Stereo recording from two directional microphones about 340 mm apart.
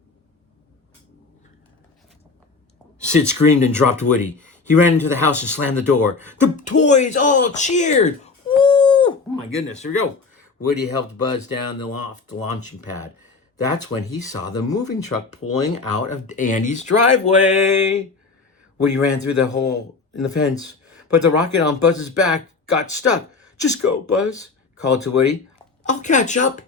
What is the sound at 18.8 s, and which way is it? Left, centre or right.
Speech, left.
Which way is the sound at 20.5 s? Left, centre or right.
Left.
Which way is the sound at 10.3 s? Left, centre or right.
Left.